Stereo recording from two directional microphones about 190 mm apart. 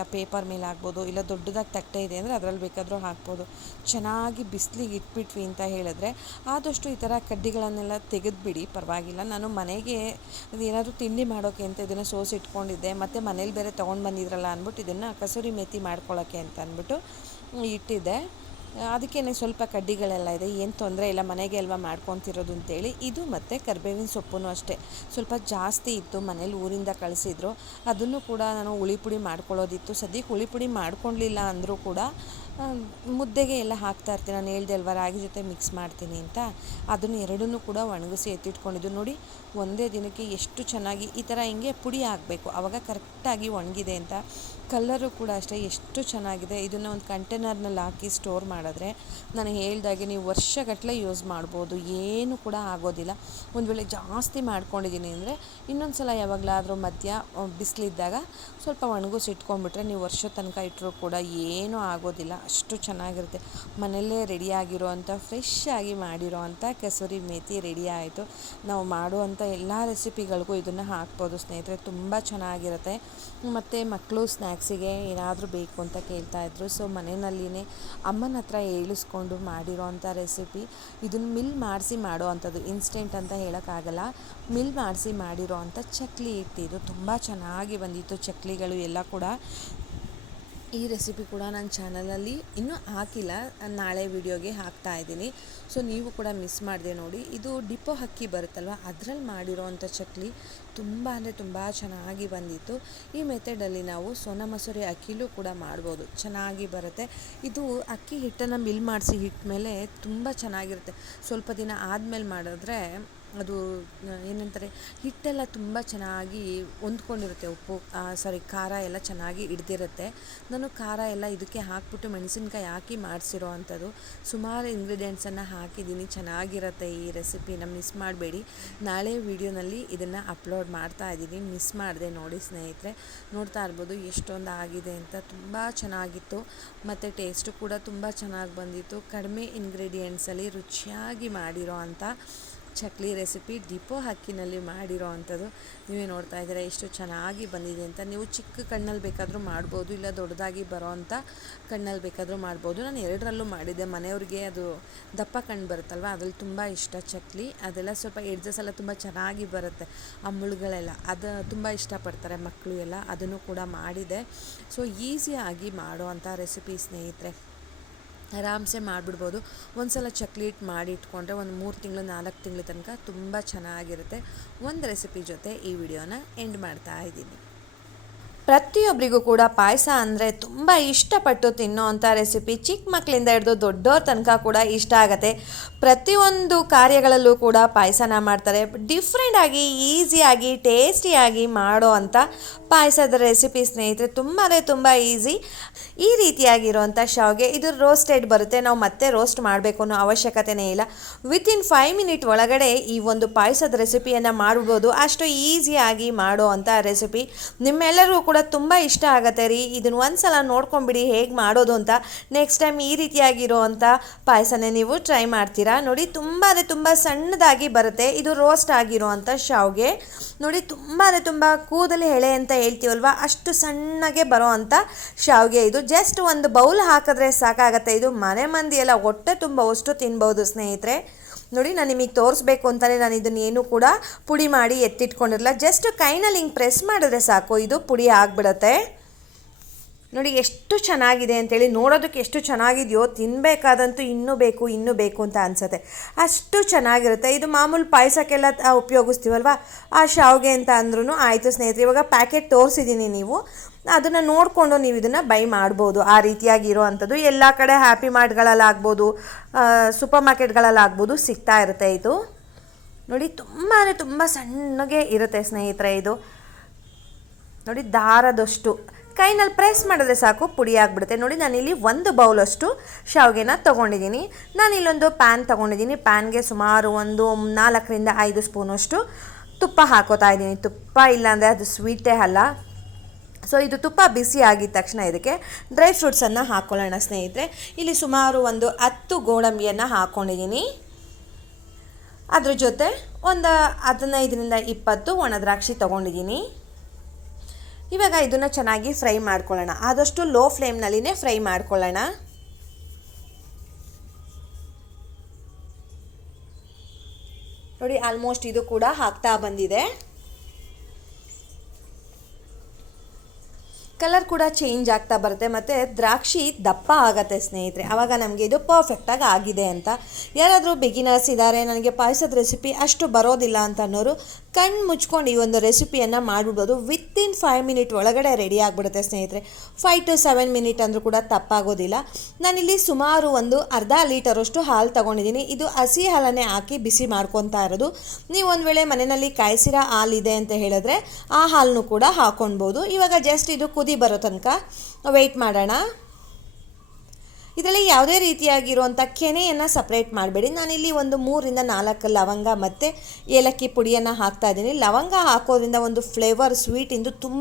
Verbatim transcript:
Paper ಮೇಲೆ ಹಾಕ್ಬೋದು, ಇಲ್ಲ ದೊಡ್ಡದಾಗಿ ತಟ್ಟೆ ಇದೆ ಅಂದರೆ ಅದರಲ್ಲಿ ಬೇಕಾದರೂ ಹಾಕ್ಬೋದು. ಚೆನ್ನಾಗಿ ಬಿಸಿಲಿಗೆ ಇಟ್ಬಿಟ್ವಿ ಅಂತ ಹೇಳಿದ್ರೆ ಆದಷ್ಟು ಈ ಥರ ಕಡ್ಡಿಗಳನ್ನೆಲ್ಲ ತೆಗೆದುಬಿಡಿ, ಪರವಾಗಿಲ್ಲ. ನಾನು ಮನೆಗೆ ಏನಾದರೂ ತಿಂಡಿ ಮಾಡೋಕ್ಕೆ ಅಂತ ಇದನ್ನು ಸೋಸಿ ಇಟ್ಕೊಂಡಿದ್ದೆ, ಮತ್ತು ಮನೇಲಿ ಬೇರೆ ತೊಗೊಂಡು ಬಂದಿದ್ರಲ್ಲ ಅಂದ್ಬಿಟ್ಟು ಇದನ್ನು ಕಸೂರಿ ಮೇಥಿ ಮಾಡ್ಕೊಳ್ಳೋಕ್ಕೆ ಅಂತ ಅಂದ್ಬಿಟ್ಟು ಇಟ್ಟಿದ್ದೆ. ಅದಕ್ಕೇ ಸ್ವಲ್ಪ ಕಡ್ಡಿಗಳೆಲ್ಲ ಇದೆ, ಏನು ತೊಂದರೆ ಇಲ್ಲ, ಮನೆಗೆ ಅಲ್ವಾ ಮಾಡ್ಕೊತಿರೋದು ಅಂತೇಳಿ. ಇದು ಮತ್ತು ಕರಿಬೇವಿನ ಸೊಪ್ಪು ಅಷ್ಟೇ ಸ್ವಲ್ಪ ಜಾಸ್ತಿ ಇತ್ತು, ಮನೇಲಿ ಊರಿಂದ ಕಳಿಸಿದ್ರು. ಅದನ್ನು ಕೂಡ ನಾನು ಹುಳಿ ಪುಡಿ ಮಾಡ್ಕೊಳ್ಳೋದಿತ್ತು. ಸದ್ಯಕ್ಕೆ ಹುಳಿ ಪುಡಿ ಮಾಡ್ಕೊಳ್ಲಿಲ್ಲ ಅಂದರೂ ಕೂಡ ಮುದ್ದೆಗೆ ಎಲ್ಲ ಹಾಕ್ತಾ ಇರ್ತೀನಿ. ನಾನು ಹೇಳ್ದೆ ಅಲ್ವಾ ರಾಗಿ ಜೊತೆ ಮಿಕ್ಸ್ ಮಾಡ್ತೀನಿ ಅಂತ, ಅದನ್ನು ಎರಡನ್ನೂ ಕೂಡ ಒಣಗಿಸಿ ಎತ್ತಿಟ್ಕೊಂಡಿದ್ದು. ನೋಡಿ ಒಂದೇ ದಿನಕ್ಕೆ ಎಷ್ಟು ಚೆನ್ನಾಗಿ ಈ ಥರ ಹಿಂಗೆ ಪುಡಿ ಆಗಬೇಕು, ಆವಾಗ ಕರೆಕ್ಟಾಗಿ ಒಣಗಿದೆ ಅಂತ. ಕಲ್ಲರು ಕೂಡ ಅಷ್ಟೇ ಎಷ್ಟು ಚೆನ್ನಾಗಿದೆ. ಇದನ್ನು ಒಂದು ಕಂಟೈನರ್ನಲ್ಲಿ ಹಾಕಿ ಸ್ಟೋರ್ ಮಾಡಿದ್ರೆ ನಾನು ಹೇಳ್ದಾಗೆ ನೀವು ವರ್ಷಗಟ್ಟಲೆ ಯೂಸ್ ಮಾಡ್ಬೋದು, ಏನು ಕೂಡ ಆಗೋದಿಲ್ಲ. ಒಂದು ವೇಳೆ ಜಾಸ್ತಿ ಮಾಡ್ಕೊಂಡಿದ್ದೀನಿ ಅಂದರೆ ಇನ್ನೊಂದು ಸಲ ಯಾವಾಗಲಾದರೂ ಮಧ್ಯ ಬಿಸಿಲಿದ್ದಾಗ ಸ್ವಲ್ಪ ಒಣಗಿಸಿ ಇಟ್ಕೊಂಡ್ಬಿಟ್ರೆ ನೀವು ವರ್ಷ ತನಕ ಇಟ್ಟರೂ ಕೂಡ ಏನೂ ಆಗೋದಿಲ್ಲ, ಅಷ್ಟು ಚೆನ್ನಾಗಿರುತ್ತೆ. ಮನೆಯಲ್ಲೇ ರೆಡಿಯಾಗಿರೋ ಅಂಥ ಫ್ರೆಶ್ ಆಗಿ ಮಾಡಿರೋ ಅಂಥ ಕಸೂರಿ ಮೇಥಿ ರೆಡಿ ಆಯಿತು. ನಾವು ಮಾಡುವಂಥ ಎಲ್ಲ ರೆಸಿಪಿಗಳಿಗೂ ಇದನ್ನು ಹಾಕ್ಬೋದು ಸ್ನೇಹಿತರೆ, ತುಂಬ ಚೆನ್ನಾಗಿರುತ್ತೆ. ಮತ್ತು ಮಕ್ಕಳು ಸ್ನ್ಯಾಕ್ಸಿಗೆ ಏನಾದರೂ ಬೇಕು ಅಂತ ಕೇಳ್ತಾಯಿದ್ರು. ಸೊ ಮನೆಯಲ್ಲಿನೇ ಅಮ್ಮನ ಹತ್ರ ಹೇಳಿಸ್ಕೊಂಡು ಮಾಡಿರೋ ಅಂಥ ರೆಸಿಪಿ. ಇದನ್ನು ಮಿಲ್ ಮಾಡಿಸಿ ಮಾಡೋ ಅಂಥದ್ದು, ಇನ್ಸ್ಟೆಂಟ್ ಅಂತ ಹೇಳೋಕ್ಕಾಗಲ್ಲ, ಮಿಲ್ ಮಾಡಿಸಿ ಮಾಡಿರೋ ಅಂಥ ಚಕ್ಲಿ ಇಟ್ಟಿದ್ದು. ತುಂಬ ಚೆನ್ನಾಗಿ ಬಂದಿತ್ತು ಚಕ್ಲಿಗಳು ಎಲ್ಲ ಕೂಡ. ಈ ರೆಸಿಪಿ ಕೂಡ ನನ್ನ ಚಾನಲಲ್ಲಿ ಇನ್ನೂ ಹಾಕಿಲ್ಲ, ನಾಳೆ ವಿಡಿಯೋಗೆ ಹಾಕ್ತಾ ಇದ್ದೀನಿ. ಸೊ ನೀವು ಕೂಡ ಮಿಸ್ ಮಾಡಿದೆ ನೋಡಿ. ಇದು ಡಿಪೋ ಅಕ್ಕಿ ಬರುತ್ತಲ್ವ, ಅದರಲ್ಲಿ ಮಾಡಿರೋ ಅಂಥ ಚಕ್ಲಿ ತುಂಬ ಅಂದರೆ ತುಂಬ ಚೆನ್ನಾಗಿ ಬಂದಿತ್ತು. ಈ ಮೆಥಡಲ್ಲಿ ನಾವು ಸೋನಾ ಮಸೂರಿ ಅಕ್ಕಿಲೂ ಕೂಡ ಮಾಡ್ಬೋದು, ಚೆನ್ನಾಗಿ ಬರುತ್ತೆ. ಇದು ಅಕ್ಕಿ ಹಿಟ್ಟನ್ನು ಮಿಲ್ ಮಾಡಿಸಿ ಹಿಟ್ಟ ಮೇಲೆ ತುಂಬ ಚೆನ್ನಾಗಿರುತ್ತೆ. ಸ್ವಲ್ಪ ದಿನ ಆದಮೇಲೆ ಮಾಡಿದ್ರೆ ಅದು ಏನಂತಾರೆ ಹಿಟ್ಟೆಲ್ಲ ತುಂಬ ಚೆನ್ನಾಗಿ ಹೊಂದ್ಕೊಂಡಿರುತ್ತೆ, ಉಪ್ಪು ಸಾರಿ ಖಾರ ಎಲ್ಲ ಚೆನ್ನಾಗಿ ಹಿಡ್ದಿರುತ್ತೆ. ನಾನು ಖಾರ ಎಲ್ಲ ಇದಕ್ಕೆ ಹಾಕ್ಬಿಟ್ಟು ಮೆಣಸಿನ್ಕಾಯಿ ಹಾಕಿ ಮಾಡಿಸಿರೋ ಅಂಥದ್ದು. ಸುಮಾರು ಇಂಗ್ರೀಡಿಯೆಂಟ್ಸನ್ನು ಹಾಕಿದ್ದೀನಿ, ಚೆನ್ನಾಗಿರುತ್ತೆ ಈ ರೆಸಿಪಿನ, ಮಿಸ್ ಮಾಡಬೇಡಿ. ನಾಳೆ ವೀಡಿಯೋನಲ್ಲಿ ಇದನ್ನು ಅಪ್ಲೋಡ್ ಮಾಡ್ತಾ ಇದ್ದೀನಿ, ಮಿಸ್ ಮಾಡಿದೆ ನೋಡಿ ಸ್ನೇಹಿತರೆ. ನೋಡ್ತಾ ಇರ್ಬೋದು ಎಷ್ಟೊಂದು ಆಗಿದೆ ಅಂತ, ತುಂಬ ಚೆನ್ನಾಗಿತ್ತು. ಮತ್ತು ಟೇಸ್ಟು ಕೂಡ ತುಂಬ ಚೆನ್ನಾಗಿ ಬಂದಿತ್ತು. ಕಡಿಮೆ ಇಂಗ್ರೀಡಿಯೆಂಟ್ಸಲ್ಲಿ ರುಚಿಯಾಗಿ ಮಾಡಿರೋ ಅಂಥ ಚಕ್ಲಿ ರೆಸಿಪಿ, ಡಿಪೋ ಅಕ್ಕಿನಲ್ಲಿ ಮಾಡಿರೋ ಅಂಥದ್ದು. ನೀವೇ ನೋಡ್ತಾ ಇದ್ದೀರಾ ಎಷ್ಟು ಚೆನ್ನಾಗಿ ಬಂದಿದೆ ಅಂತ. ನೀವು ಚಿಕ್ಕ ಕಣ್ಣಲ್ಲಿ ಬೇಕಾದರೂ ಮಾಡ್ಬೋದು, ಇಲ್ಲ ದೊಡ್ಡದಾಗಿ ಬರೋ ಅಂಥ ಕಣ್ಣಲ್ಲಿ ಬೇಕಾದರೂ ಮಾಡ್ಬೋದು. ನಾನು ಎರಡರಲ್ಲೂ ಮಾಡಿದ್ದೆ. ಮನೆಯವ್ರಿಗೆ ಅದು ದಪ್ಪ ಕಣ್ಣು ಬರುತ್ತಲ್ವ, ಅದ್ರಲ್ಲಿ ತುಂಬ ಇಷ್ಟ ಚಕ್ಲಿ. ಅದೆಲ್ಲ ಸ್ವಲ್ಪ ಎಡ್ಜಸ್ ಎಲ್ಲ ತುಂಬ ಚೆನ್ನಾಗಿ ಬರುತ್ತೆ, ಆ ಮುಳುಗಳೆಲ್ಲ ಅದು ತುಂಬ ಇಷ್ಟಪಡ್ತಾರೆ ಮಕ್ಕಳು ಎಲ್ಲ. ಅದನ್ನು ಕೂಡ ಮಾಡಿದೆ. ಸೊ ಈಸಿಯಾಗಿ ಮಾಡೋ ಅಂಥ ರೆಸಿಪಿ ಸ್ನೇಹಿತರೆ, ಆರಾಮ್ಸೆ ಮಾಡಿಬಿಡ್ಬೋದು. ಒಂದು ಸಲ ಚಕ್ಲಿ ಹಿಟ್ಟು ಮಾಡಿ ಇಟ್ಕೊಂಡ್ರೆ ಒಂದು ಮೂರು ತಿಂಗಳು ನಾಲ್ಕು ತಿಂಗಳ ತನಕ ತುಂಬ ಚೆನ್ನಾಗಿರುತ್ತೆ. ಒಂದು ರೆಸಿಪಿ ಜೊತೆ ಈ ವಿಡಿಯೋನ ಎಂಡ್ ಮಾಡ್ತಾ ಇದ್ದೀನಿ. ಪ್ರತಿಯೊಬ್ಬರಿಗೂ ಕೂಡ ಪಾಯಸ ಅಂದರೆ ತುಂಬ ಇಷ್ಟಪಟ್ಟು ತಿನ್ನೋ ಅಂಥ ರೆಸಿಪಿ. ಚಿಕ್ಕ ಮಕ್ಕಳಿಂದ ಹಿಡಿದು ದೊಡ್ಡವ್ರ ತನಕ ಕೂಡ ಇಷ್ಟ ಆಗುತ್ತೆ. ಪ್ರತಿಯೊಂದು ಕಾರ್ಯಗಳಲ್ಲೂ ಕೂಡ ಪಾಯಸನ ಮಾಡ್ತಾರೆ. ಡಿಫ್ರೆಂಟಾಗಿ ಈಸಿಯಾಗಿ ಟೇಸ್ಟಿಯಾಗಿ ಮಾಡೋ ಅಂಥ ಪಾಯಸದ ರೆಸಿಪಿ ಸ್ನೇಹಿತರೆ ತುಂಬಾ ತುಂಬ ಈಸಿ. ಈ ರೀತಿಯಾಗಿರುವಂಥ ಶಾವಿಗೆ ಇದು ರೋಸ್ಟೆಡ್ ಬರುತ್ತೆ, ನಾವು ಮತ್ತೆ ರೋಸ್ಟ್ ಮಾಡಬೇಕು ಅನ್ನೋ ಅವಶ್ಯಕತೆನೇ ಇಲ್ಲ. ವಿತಿನ್ ಫೈವ್ ಮಿನಿಟ್ ಒಳಗಡೆ ಈ ಒಂದು ಪಾಯಸದ ರೆಸಿಪಿಯನ್ನು ಮಾಡ್ಬೋದು. ಅಷ್ಟು ಈಸಿಯಾಗಿ ಮಾಡೋ ಅಂಥ ರೆಸಿಪಿ ನಿಮ್ಮೆಲ್ಲರಿಗೂ ಕೂಡ ತುಂಬ ಇಷ್ಟ ಆಗುತ್ತೆ ರೀ. ಇದನ್ನು ಒಂದು ಸಲ ನೋಡ್ಕೊಂಬಿಡಿ ಹೇಗೆ ಮಾಡೋದು ಅಂತ. ನೆಕ್ಸ್ಟ್ ಟೈಮ್ ಈ ರೀತಿಯಾಗಿರೋ ಅಂಥ ಪಾಯಸನೇ ನೀವು ಟ್ರೈ ಮಾಡ್ತೀರಾ. ನೋಡಿ ತುಂಬ ಅಂದರೆ ತುಂಬ ಸಣ್ಣದಾಗಿ ಬರುತ್ತೆ. ಇದು ರೋಸ್ಟ್ ಆಗಿರೋ ಅಂಥ ಶಾವಿಗೆ ನೋಡಿ, ತುಂಬ ಅಂದರೆ ತುಂಬ ಕೂದಲು ಎಳೆ ಅಂತ ಹೇಳ್ತೀವಲ್ವ ಅಷ್ಟು ಸಣ್ಣಗೆ ಬರೋ ಅಂಥ ಶಾವಿಗೆ ಇದು. ಜಸ್ಟ್ ಒಂದು ಬೌಲ್ ಹಾಕಿದ್ರೆ ಸಾಕಾಗತ್ತೆ. ಇದು ಮನೆ ಮಂದಿ ಎಲ್ಲ ಹೊಟ್ಟೆ ತುಂಬ ಅಷ್ಟು ತಿನ್ಬೋದು ಸ್ನೇಹಿತರೆ. ನೋಡಿ ನಾನು ನಿಮಗೆ ತೋರಿಸ್ಬೇಕು ಅಂತಲೇ ನಾನು ಇದನ್ನು ಏನೂ ಕೂಡ ಪುಡಿ ಮಾಡಿ ಎತ್ತಿಟ್ಕೊಂಡಿರಲ್ಲ. ಜಸ್ಟ್ ಕೈನಲ್ಲಿ ಹಿಂಗೆ ಪ್ರೆಸ್ ಮಾಡಿದ್ರೆ ಸಾಕು, ಇದು ಪುಡಿ ಆಗಿಬಿಡತ್ತೆ. ನೋಡಿ ಎಷ್ಟು ಚೆನ್ನಾಗಿದೆ ಅಂತೇಳಿ, ನೋಡೋದಕ್ಕೆ ಎಷ್ಟು ಚೆನ್ನಾಗಿದೆಯೋ, ತಿನ್ನಬೇಕಾದಂತೂ ಇನ್ನೂ ಬೇಕು ಇನ್ನೂ ಬೇಕು ಅಂತ ಅನಿಸುತ್ತೆ, ಅಷ್ಟು ಚೆನ್ನಾಗಿರುತ್ತೆ. ಇದು ಮಾಮೂಲು ಪಾಯಸಕ್ಕೆಲ್ಲ ಉಪಯೋಗಿಸ್ತೀವಲ್ವ ಆ ಶಾವಿಗೆ ಅಂತ ಅಂದ್ರೂ ಆಯಿತು ಸ್ನೇಹಿತರೆ. ಇವಾಗ ಪ್ಯಾಕೆಟ್ ತೋರಿಸಿದ್ದೀನಿ, ನೀವು ಅದನ್ನು ನೋಡಿಕೊಂಡು ನೀವು ಇದನ್ನು ಬೈ ಮಾಡ್ಬೋದು. ಆ ರೀತಿಯಾಗಿರೋ ಅಂಥದ್ದು ಎಲ್ಲ ಕಡೆ ಹ್ಯಾಪಿ ಮಾರ್ಟ್ಗಳಲ್ಲಾಗ್ಬೋದು, ಸೂಪರ್ ಮಾರ್ಕೆಟ್ಗಳಲ್ಲಾಗ್ಬೋದು ಸಿಗ್ತಾ ಇರುತ್ತೆ. ಇದು ನೋಡಿ ತುಂಬ ಅಂದರೆ ತುಂಬ ಸಣ್ಣಗೆ ಇರುತ್ತೆ ಸ್ನೇಹಿತರೆ. ಇದು ನೋಡಿ ದಾರದಷ್ಟು ಕೈನಲ್ಲಿ ಪ್ರೆಸ್ ಮಾಡಿದ್ರೆ ಸಾಕು ಪುಡಿ ಆಗಿಬಿಡುತ್ತೆ. ನೋಡಿ ನಾನಿಲ್ಲಿ ಒಂದು ಬೌಲಷ್ಟು ಶಾವಿಗೆನ ತೊಗೊಂಡಿದ್ದೀನಿ. ನಾನಿಲ್ಲೊಂದು ಪ್ಯಾನ್ ತೊಗೊಂಡಿದ್ದೀನಿ. ಪ್ಯಾನ್ಗೆ ಸುಮಾರು ಒಂದು ನಾಲ್ಕರಿಂದ ಐದು ಸ್ಪೂನಷ್ಟು ತುಪ್ಪ ಹಾಕೋತಾ ಇದ್ದೀನಿ. ತುಪ್ಪ ಇಲ್ಲಾಂದರೆ ಅದು ಸ್ವೀಟೇ ಅಲ್ಲ. ಸೊ ಇದು ತುಪ್ಪ ಬಿಸಿ ಆಗಿದ ತಕ್ಷಣ ಇದಕ್ಕೆ ಡ್ರೈ ಫ್ರೂಟ್ಸನ್ನು ಹಾಕ್ಕೊಳ್ಳೋಣ ಸ್ನೇಹಿತರೆ. ಇಲ್ಲಿ ಸುಮಾರು ಒಂದು ಹತ್ತು ಗೋಡಂಬಿಯನ್ನು ಹಾಕ್ಕೊಂಡಿದ್ದೀನಿ. ಅದ್ರ ಜೊತೆ ಒಂದು ಹದಿನೈದರಿಂದ ಇಪ್ಪತ್ತು ಒಣ ದ್ರಾಕ್ಷಿ ತೊಗೊಂಡಿದ್ದೀನಿ. ಇವಾಗ ಇದನ್ನು ಚೆನ್ನಾಗಿ ಫ್ರೈ ಮಾಡ್ಕೊಳ್ಳೋಣ. ಆದಷ್ಟು ಲೋ ಫ್ಲೇಮ್ನಲ್ಲಿನೇ ಫ್ರೈ ಮಾಡ್ಕೊಳ್ಳೋಣ. ನೋಡಿ ಆಲ್ಮೋಸ್ಟ್ ಇದು ಕೂಡ ಆಗ್ತಾ ಬಂದಿದೆ. ಕಲರ್ ಕೂಡ ಚೇಂಜ್ ಆಗ್ತಾ ಬರುತ್ತೆ ಮತ್ತು ದ್ರಾಕ್ಷಿ ದಪ್ಪ ಆಗುತ್ತೆ ಸ್ನೇಹಿತರೆ. ಆವಾಗ ನಮಗೆ ಇದು ಪರ್ಫೆಕ್ಟಾಗಿ ಆಗಿದೆ ಅಂತ. ಯಾರಾದರೂ ಬಿಗಿನರ್ಸ್ ಇದ್ದಾರೆ, ನನಗೆ ಪಾಯಸದ ರೆಸಿಪಿ ಅಷ್ಟು ಬರೋದಿಲ್ಲ ಅಂತ ಅನ್ನೋರು ಕಣ್ಣು ಮುಚ್ಕೊಂಡು ಈ ಒಂದು ರೆಸಿಪಿಯನ್ನು ಮಾಡಿಬಿಡ್ಬೋದು. ವಿತಿನ್ ಫೈವ್ ಮಿನಿಟ್ ಒಳಗಡೆ ರೆಡಿ ಆಗಿಬಿಡುತ್ತೆ ಸ್ನೇಹಿತರೆ. ಫೈವ್ ಟು ಸೆವೆನ್ ಮಿನಿಟ್ ಅಂದರೂ ಕೂಡ ತಪ್ಪಾಗೋದಿಲ್ಲ. ನಾನಿಲ್ಲಿ ಸುಮಾರು ಒಂದು ಅರ್ಧ ಲೀಟರಷ್ಟು ಹಾಲು ತೊಗೊಂಡಿದ್ದೀನಿ. ಇದು ಹಸಿ ಹಾಲನ್ನೇ ಹಾಕಿ ಬಿಸಿ ಮಾಡ್ಕೊತಾ ಇರೋದು. ನೀವು ಒಂದು ವೇಳೆ ಮನೆಯಲ್ಲಿ ಕಾಯಿಸಿರೋ ಹಾಲಿದೆ ಅಂತ ಹೇಳಿದ್ರೆ ಆ ಹಾಲನ್ನು ಕೂಡ ಹಾಕ್ಕೊಳ್ಬೋದು. ಇವಾಗ ಜಸ್ಟ್ ಇದು ಕುದಿ ಬರೋ ತನಕ ವೆಯ್ಟ್ ಮಾಡೋಣ. ಇದರಲ್ಲಿ ಯಾವುದೇ ರೀತಿಯಾಗಿರುವಂಥ ಕೆನೆಯನ್ನು ಸಪ್ರೇಟ್ ಮಾಡಬೇಡಿ. ನಾನಿಲ್ಲಿ ಒಂದು ಮೂರಿಂದ ನಾಲ್ಕು ಲವಂಗ ಮತ್ತು ಏಲಕ್ಕಿ ಪುಡಿಯನ್ನು ಹಾಕ್ತಾ ಇದ್ದೀನಿ. ಲವಂಗ ಹಾಕೋದ್ರಿಂದ ಒಂದು ಫ್ಲೇವರ್ ಸ್ವೀಟಿಂದು ತುಂಬ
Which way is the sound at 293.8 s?
15° right (ahead or behind).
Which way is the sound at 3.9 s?
30° left (ahead or behind).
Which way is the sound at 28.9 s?
35° left (ahead or behind).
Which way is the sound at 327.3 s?
15° left (ahead or behind).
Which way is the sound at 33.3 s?
35° left (ahead or behind).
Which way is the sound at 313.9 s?
5° left (ahead or behind).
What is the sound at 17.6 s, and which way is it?
Speech, 35° left (ahead or behind).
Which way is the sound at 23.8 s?
35° left (ahead or behind).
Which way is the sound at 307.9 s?
10° left (ahead or behind).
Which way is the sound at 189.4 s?
25° left (ahead or behind).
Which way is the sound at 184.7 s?
25° left (ahead or behind).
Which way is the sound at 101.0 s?
25° left (ahead or behind).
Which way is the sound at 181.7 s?
25° left (ahead or behind).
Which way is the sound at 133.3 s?
20° left (ahead or behind).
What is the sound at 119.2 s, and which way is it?
Speech, 25° left (ahead or behind).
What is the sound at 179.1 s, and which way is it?
Speech, 25° left (ahead or behind).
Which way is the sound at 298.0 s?
Centre (ahead or behind).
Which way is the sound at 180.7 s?
Centre (ahead or behind).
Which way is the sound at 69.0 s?
35° left (ahead or behind).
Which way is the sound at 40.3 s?
30° left (ahead or behind).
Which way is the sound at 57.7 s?
30° left (ahead or behind).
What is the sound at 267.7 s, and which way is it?
A woman's voice, 5° left (ahead or behind).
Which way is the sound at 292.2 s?
5° left (ahead or behind).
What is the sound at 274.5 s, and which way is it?
A woman's voice, centre (ahead or behind).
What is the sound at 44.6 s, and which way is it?
Speech, 30° left (ahead or behind).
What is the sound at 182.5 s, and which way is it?
Speech, 25° left (ahead or behind).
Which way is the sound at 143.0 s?
25° left (ahead or behind).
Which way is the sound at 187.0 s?
25° left (ahead or behind).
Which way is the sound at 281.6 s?
5° right (ahead or behind).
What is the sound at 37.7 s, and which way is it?
Speech, 30° left (ahead or behind).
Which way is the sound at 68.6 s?
20° left (ahead or behind).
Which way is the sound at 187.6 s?
5° left (ahead or behind).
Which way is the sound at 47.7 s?
35° left (ahead or behind).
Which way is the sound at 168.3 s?
30° left (ahead or behind).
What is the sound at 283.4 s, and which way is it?
A woman's voice, 10° left (ahead or behind).